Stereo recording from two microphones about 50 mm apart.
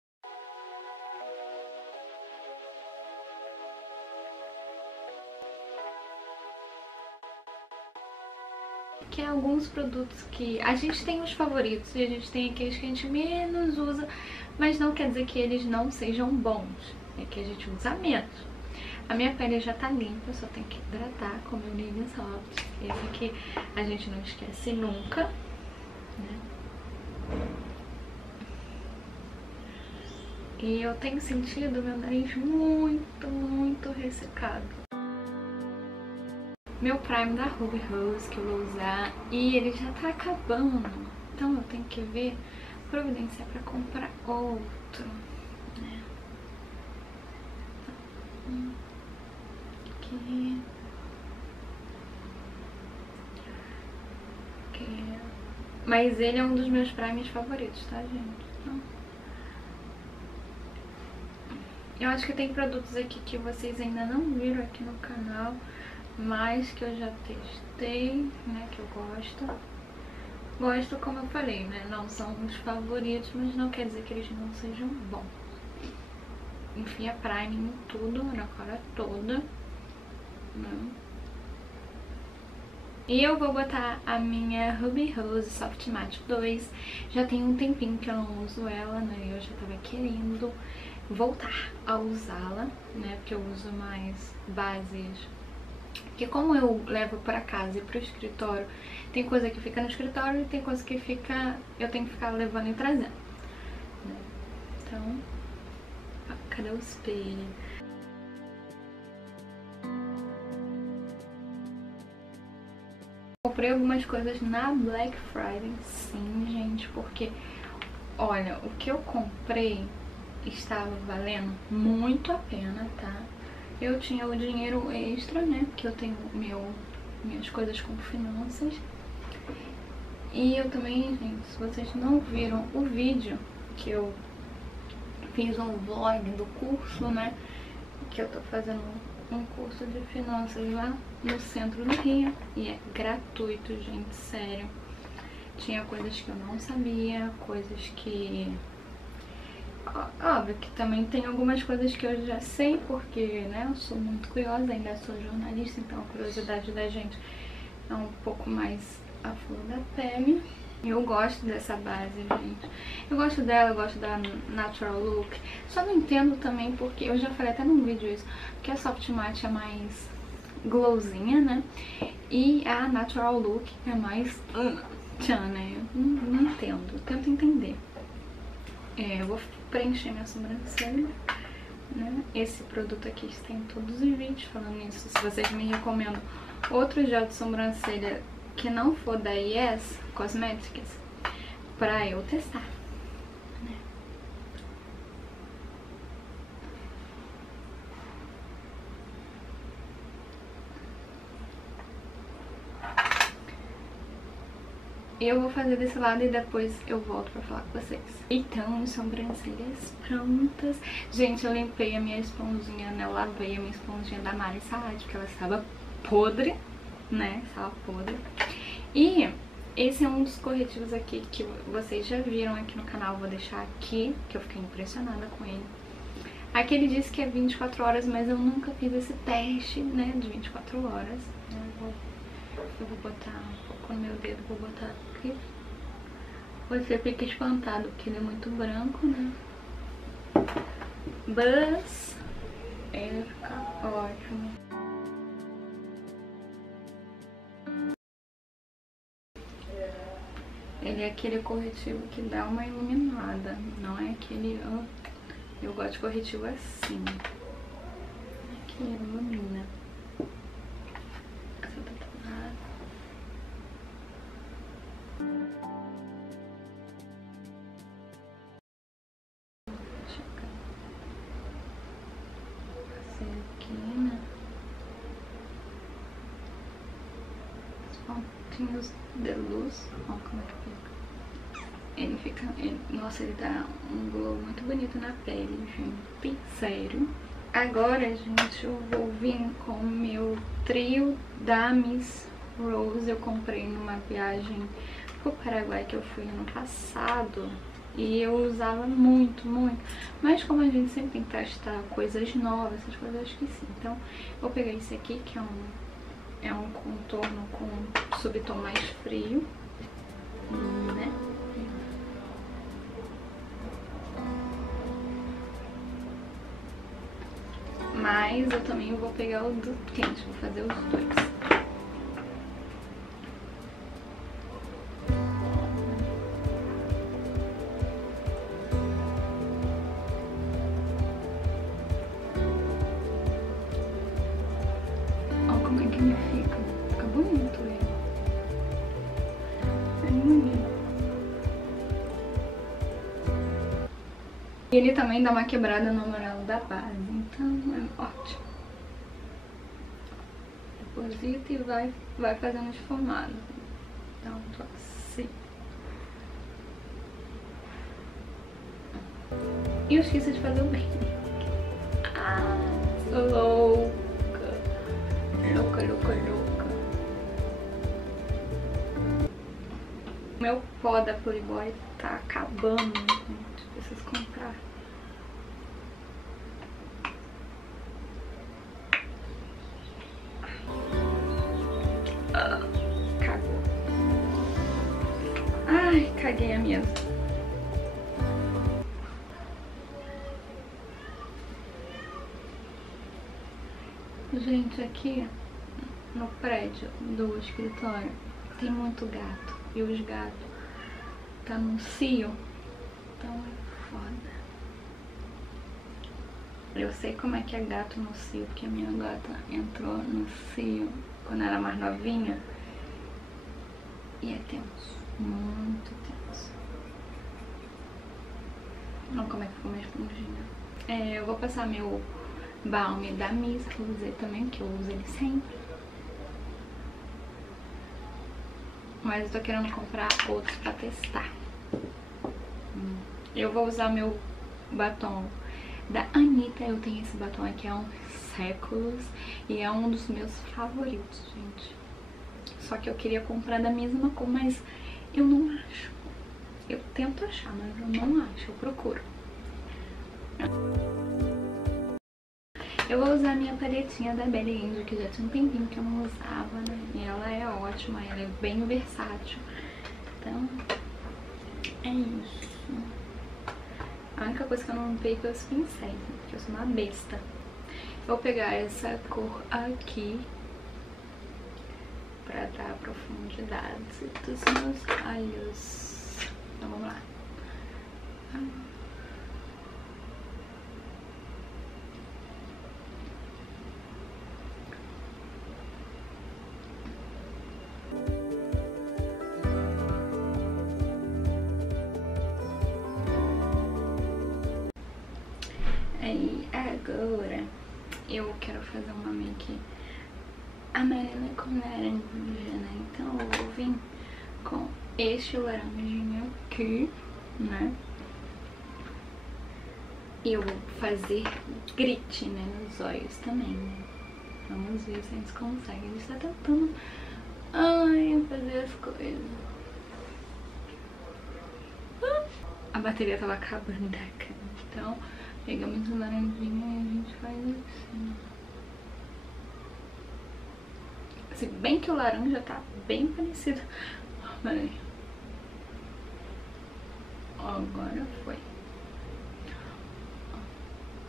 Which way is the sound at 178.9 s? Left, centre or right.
Centre.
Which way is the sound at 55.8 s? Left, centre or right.
Centre.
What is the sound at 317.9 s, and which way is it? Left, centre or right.
A woman's voice, centre.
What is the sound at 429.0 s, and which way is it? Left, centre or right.
Speech, centre.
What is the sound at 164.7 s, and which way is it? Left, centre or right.
A woman's voice, centre.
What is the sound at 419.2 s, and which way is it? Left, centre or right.
Speech, centre.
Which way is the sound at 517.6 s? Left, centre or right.
Centre.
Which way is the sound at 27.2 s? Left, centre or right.
Centre.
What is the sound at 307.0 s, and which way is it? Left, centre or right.
Speech, centre.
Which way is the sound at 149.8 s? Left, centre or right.
Centre.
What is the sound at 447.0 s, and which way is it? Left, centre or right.
A woman's voice, centre.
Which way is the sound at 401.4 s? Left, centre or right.
Centre.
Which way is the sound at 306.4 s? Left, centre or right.
Centre.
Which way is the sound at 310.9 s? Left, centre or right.
Centre.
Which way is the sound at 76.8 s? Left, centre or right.
Centre.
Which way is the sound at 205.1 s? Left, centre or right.
Centre.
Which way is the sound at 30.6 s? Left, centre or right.
Centre.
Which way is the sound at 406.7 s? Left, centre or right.
Centre.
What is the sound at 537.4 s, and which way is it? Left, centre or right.
A woman's voice, centre.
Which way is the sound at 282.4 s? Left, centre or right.
Centre.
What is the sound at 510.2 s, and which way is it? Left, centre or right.
A woman's voice, centre.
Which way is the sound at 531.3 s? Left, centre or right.
Centre.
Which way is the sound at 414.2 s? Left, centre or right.
Centre.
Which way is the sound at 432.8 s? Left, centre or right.
Centre.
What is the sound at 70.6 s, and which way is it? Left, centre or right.
A woman's voice, centre.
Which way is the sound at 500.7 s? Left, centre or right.
Centre.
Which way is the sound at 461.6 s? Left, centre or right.
Centre.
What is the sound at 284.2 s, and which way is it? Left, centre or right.
Speech, centre.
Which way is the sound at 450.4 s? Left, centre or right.
Centre.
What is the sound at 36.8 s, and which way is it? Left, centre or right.
Speech, centre.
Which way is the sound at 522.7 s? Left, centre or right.
Centre.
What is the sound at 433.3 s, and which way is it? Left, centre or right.
Speech, centre.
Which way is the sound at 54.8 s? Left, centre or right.
Centre.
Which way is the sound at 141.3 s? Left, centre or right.
Centre.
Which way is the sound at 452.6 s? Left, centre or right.
Centre.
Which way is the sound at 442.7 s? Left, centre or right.
Centre.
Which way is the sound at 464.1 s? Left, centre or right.
Centre.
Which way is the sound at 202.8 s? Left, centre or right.
Centre.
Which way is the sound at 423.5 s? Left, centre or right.
Centre.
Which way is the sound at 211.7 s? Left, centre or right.
Centre.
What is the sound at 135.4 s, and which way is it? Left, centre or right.
A woman's voice, centre.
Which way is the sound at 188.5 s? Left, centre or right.
Centre.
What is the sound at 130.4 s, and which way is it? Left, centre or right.
A woman's voice, centre.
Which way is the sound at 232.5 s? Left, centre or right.
Centre.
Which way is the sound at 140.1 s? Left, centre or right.
Centre.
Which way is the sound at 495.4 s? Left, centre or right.
Centre.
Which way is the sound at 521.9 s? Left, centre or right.
Centre.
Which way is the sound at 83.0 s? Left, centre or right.
Centre.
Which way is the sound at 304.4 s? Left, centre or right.
Centre.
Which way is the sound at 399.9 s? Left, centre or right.
Centre.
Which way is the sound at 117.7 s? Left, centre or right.
Centre.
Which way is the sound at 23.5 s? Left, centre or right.
Centre.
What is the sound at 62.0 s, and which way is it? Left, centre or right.
A woman's voice, centre.